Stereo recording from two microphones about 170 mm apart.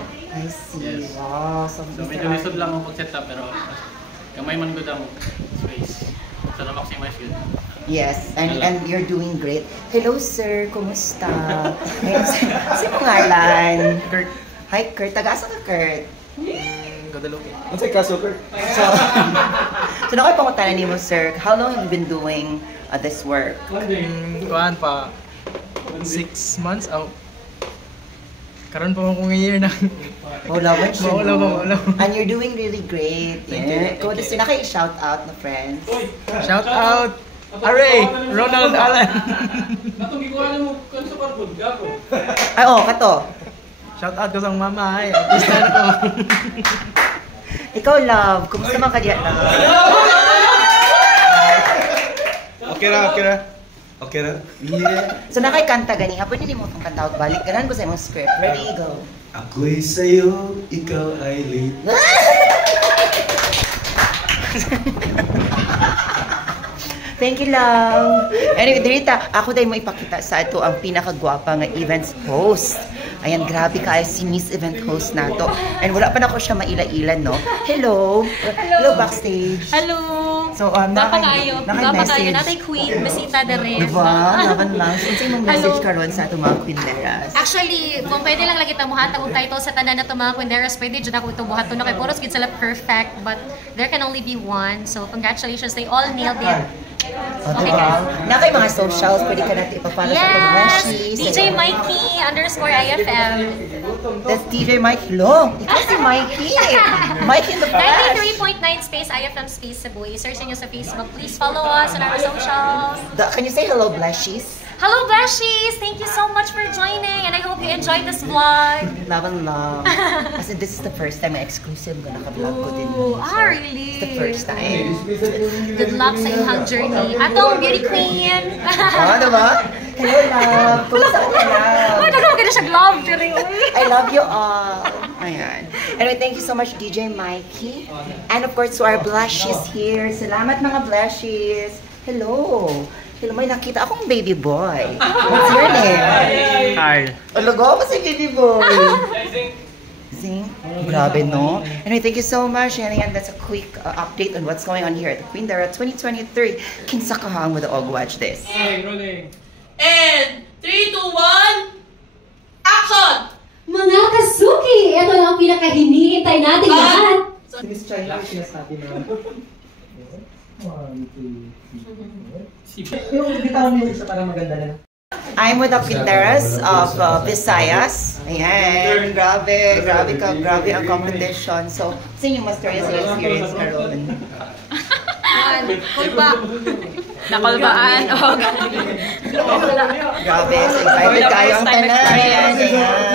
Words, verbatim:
I see. Yes. Wow. So, so medyo lisod lang ang pag-setup pero kamay man good ang space. So na-maximize yun. Yes, and and you're doing great. Hello sir, kumusta? Si pangalan? Kurt. Hi Kurt, taga-asa ka Kurt? Guadalupe. Ano sa'yo kaso Kurt? So, so na kayo pangutanan niyo sir, how long have you been doing uh, this work? Kuhaan pa, six months out. Karon pa ako ngayon na. Wala ba siya? Wala ba, wala. And you're doing really great. Thank yeah. you. Kung gusto na kayo shout out na friends. Shout out! Aray! Ronald Allen! Katong gikuha mo kung sa parkour, gago. Ay, oo, kato. Shout out ko sa mama, ay. Gusto na ko. Ikaw, love. Kumusta man ka diyan, love? Okay na, okay na. Okay na? Yeah. So, nakikanta gani. Apo nili mo itong kanta. Balik ka na ko sa imong script. Ready, go. Ako'y sa'yo, ikaw ay late. Thank you, love. Anyway, Dirita, ako dahil mo ipakita sa ito ang pinakagwapa nga events host. Ayan, grabe kayo si Miss Event Host na to. And wala pa na ako siya maila-ilan, no? Hello! Hello, backstage! Hello! So, um, naka kayo. Naka kayo. Natay Queen, Besita de Ren. Diba? Naman lang. Saan mong message ka ron sa itong mga Queeneras? Actually, kung pwede lang lagi tamuhat ang title sa tanan na itong mga Queeneras, pwede dyan ako itong buhat. Kay Puros, it's sila perfect, but there can only be one. So, congratulations. They all nailed it. Oh, okay, guys. Na kay mga socials, pwede ka natin ipapala yes! sa itong Reshi. D J Mikey underscore I F M. That's D J Mikey. Lo, ikaw si Mikey. Mikey in the flash. ninety-three point nine space I F M space Cebu. Search nyo sa Facebook. Please follow us on our socials. The, can you say hello, Blashies? Hello, Blashies! Thank you so much for joining, and I hope you enjoyed this vlog. Love and love. Kasi this is the first time na exclusive na naka-vlog ko din. So, ah, really? It's the first time. Good luck sa inyong journey. Atong beauty queen! Oh, diba? Hello, love! Kumusta ka na, love? Oh, nagawag ka na siya love, Jerry. I love you all. Ayan. Anyway, thank you so much, D J Mikey. And of course, to our Blashies here. Salamat, mga Blashies. Hello. Hello, may nakita akong baby boy. What's your name? Hi. Alago ako si baby boy. Zing. Grabe, no? Anyway, thank you so much. And again, that's a quick uh, update on what's going on here at the Queendera twenty twenty-three. Kinsa kahang with the Og, watch this. Rolling, rolling. And three, two, one, action! Mga kasuki, ito lang ang pinakahiniintay natin lahat. Si Miss China, sinasabi na. One, two, three. Yung bitaw mo isa para maganda na. I'm with the Queeneras of uh, Visayas. Ayan, grabe, grabe ka, grabe ang competition. So, saan yung master sa experience ka ron? Kulba. Nakulbaan. Grabe, so excited kayo ang tanan.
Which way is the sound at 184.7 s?
25° left (ahead or behind).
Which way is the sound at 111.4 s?
20° left (ahead or behind).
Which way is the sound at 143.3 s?
15° right (ahead or behind).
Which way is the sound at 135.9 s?
10° right (ahead or behind).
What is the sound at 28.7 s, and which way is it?
A man's voice, 25° left (ahead or behind).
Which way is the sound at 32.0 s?
25° right (ahead or behind).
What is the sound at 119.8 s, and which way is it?
A woman's voice, 20° left (ahead or behind).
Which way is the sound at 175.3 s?
10° right (ahead or behind).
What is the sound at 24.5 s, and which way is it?
A man's voice, 25° left (ahead or behind).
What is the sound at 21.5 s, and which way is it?
Speech, 10° right (ahead or behind).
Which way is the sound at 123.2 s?
15° left (ahead or behind).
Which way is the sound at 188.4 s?
60° left (ahead or behind).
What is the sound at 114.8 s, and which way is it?
A woman's voice, 5° left (ahead or behind).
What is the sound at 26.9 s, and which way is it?
A man's voice, 25° left (ahead or behind).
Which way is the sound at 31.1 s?
30° left (ahead or behind).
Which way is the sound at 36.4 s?
20° left (ahead or behind).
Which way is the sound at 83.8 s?
10° right (ahead or behind).